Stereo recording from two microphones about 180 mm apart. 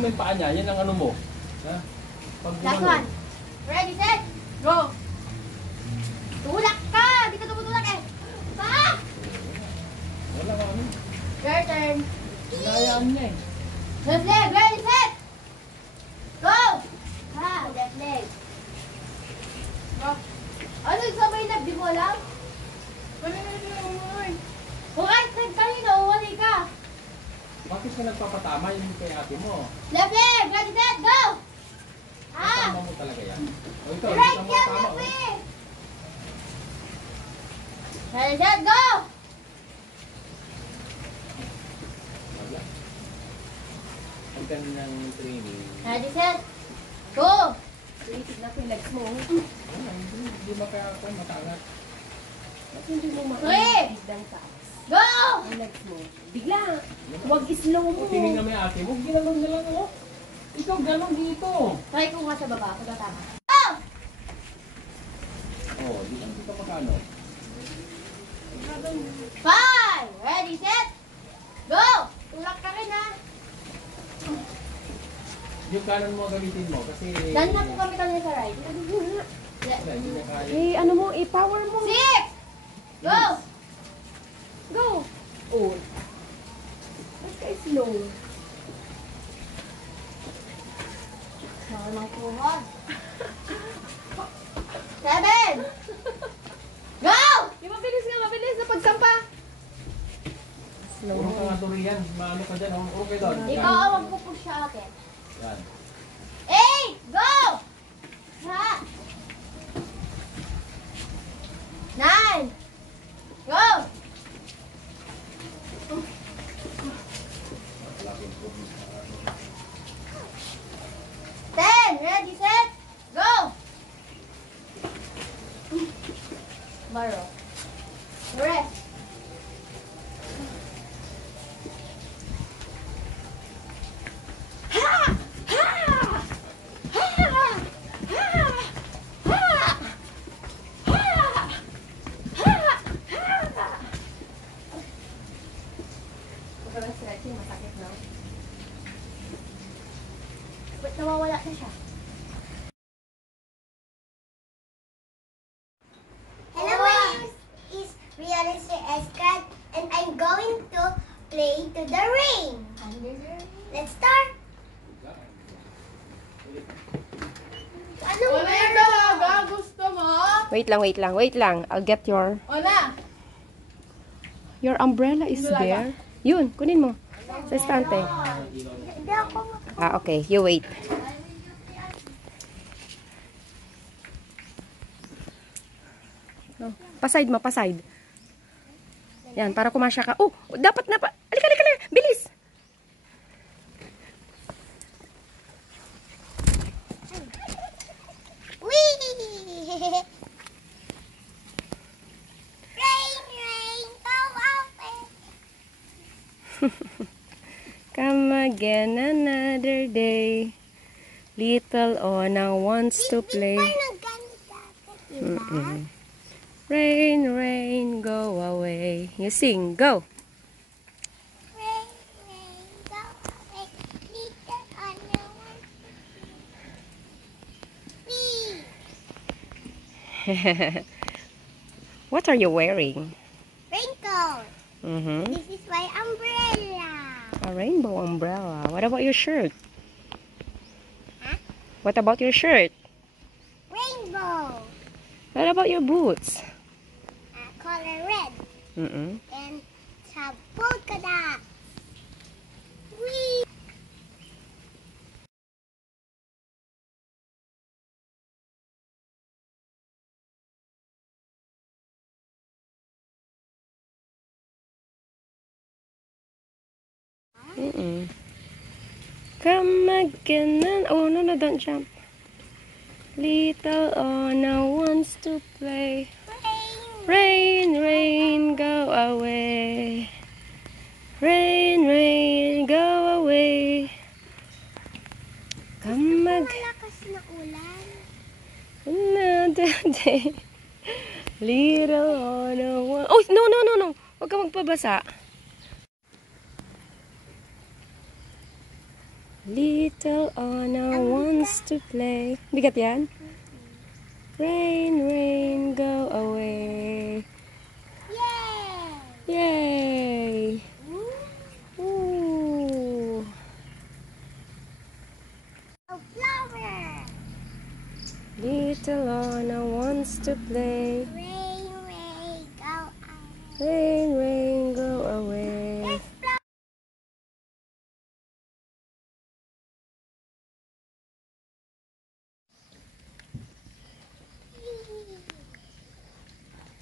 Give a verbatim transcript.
May paa niya, yan ang ano mo. Ha? Pag last one. Ready, set, go! Tulak ka! Di ka tumutulak eh! Pa! Wala ka ano. Your turn. Hinayaan niya eh. Left leg, ready, set! Go! Ha, left leg. Go. Ano yung sabay left? Di mo alam? Wala na na umuwi. Kung kahit kanina, uwali ka. Bakit ka nagpapatama yung kay ate mo? Left leg! Ready, set, go! Ha? Tama mo talaga yan. O ito, right yan, left leg! Ready, set, go! Wala. Ang ganda ng training. Ready, set, go! Tignan ko yung legs mo. Wala, hindi makaya ako matangat. Ba't hindi mo makaya? Go! Ang legs mo. Bigla. Huwag slow mo. Tinignan mo yung ate mo. Ginalong na lang ako. Ikaw galong dito. Try ko nga sa baba. Pagkatama. Go! Oh, di lang dito pagkano. Five! Ready, set! Go! Tulak ka rin ha. Yung kanan mo gamitin mo kasi... Dan na po kami kanina sa right. Eh, ano mo, i-power mo. Six! Go! Go! Oh. Ba't ka slow? Maramang tuhod. Seven! Go! Yung mabilis nga, mabilis na pagsampa. Slow. Urong ka nga durian. Maano ka dyan. Urong kayo doon. Ikaw, wag po push sa akin. Yan. Eight! Go! Ha! Nine! Go! Ten! Ready, set, go! Baro. Rest. Masakit na. Ba't nawawala na siya? Hello, my name is Realistic Escat and I'm going to play to the rain. Let's start. Ano mo? Talaga? Gusto mo? Wait lang, wait lang, wait lang. I'll get your... Ona! Your umbrella is there. Yun, kunin mo. Sa estante. Ah, okay. You wait. No. Paside mo, paside. Yan, para kumasya ka. Oh, dapat na pa. Alika, alika, alika. Bilis. Whee! Rain, rain, go away. Come again another day. Little Ona wants to play. Mm-mm. Rain, rain, go away. You sing, go. Rain, rain, go away. Little Ona wants to play. What are you wearing? Raincoat. Mm-hmm. This is my umbrella. A rainbow umbrella. What about your shirt? What about your shirt? Rainbow. What about your boots? Uh, color red. Mm-mm. And some polka dots. Whee! Mm-mm. Come again and oh no no don't jump. Little Ona wants to play. Rain, rain, go away. Rain, rain, go away. Come again. Another day. Little Ona wants. Oh no no no no. Huwag ka magpabasa. Little Ona wants to play. Bigat yan? Rain, rain, go away. Yay! Yay! Ooh. A flower! Little Ona wants to play. Rain, rain, go away. Rain, rain, go away.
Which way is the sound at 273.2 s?
10° left (ahead or behind).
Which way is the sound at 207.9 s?
5° left (ahead or behind).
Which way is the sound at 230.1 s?
10° left (ahead or behind).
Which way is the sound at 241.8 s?
5° left (ahead or behind).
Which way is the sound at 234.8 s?
5° left (ahead or behind).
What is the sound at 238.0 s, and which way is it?
Speech, 20° left (ahead or behind).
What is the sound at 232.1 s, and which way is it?
Speech, 10° left (ahead or behind).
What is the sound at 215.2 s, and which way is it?
Speech, 15° left (ahead or behind).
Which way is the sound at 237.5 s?
10° left (ahead or behind).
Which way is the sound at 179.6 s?
10° right (ahead or behind).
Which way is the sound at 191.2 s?
5° left (ahead or behind).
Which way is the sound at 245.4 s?
10° left (ahead or behind).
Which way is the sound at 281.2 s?
5° left (ahead or behind).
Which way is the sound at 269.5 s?
5° left (ahead or behind).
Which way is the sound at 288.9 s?
5° left (ahead or behind).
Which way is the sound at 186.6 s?
15° left (ahead or behind).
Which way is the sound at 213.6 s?
5° left (ahead or behind).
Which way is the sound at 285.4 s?
Centre (ahead or behind).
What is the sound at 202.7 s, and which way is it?
Child singing, 5° left (ahead or behind).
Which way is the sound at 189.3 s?
10° left (ahead or behind).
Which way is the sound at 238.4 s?
10° left (ahead or behind).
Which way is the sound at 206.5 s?
5° left (ahead or behind).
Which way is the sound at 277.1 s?
5° left (ahead or behind).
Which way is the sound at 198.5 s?
Centre (ahead or behind).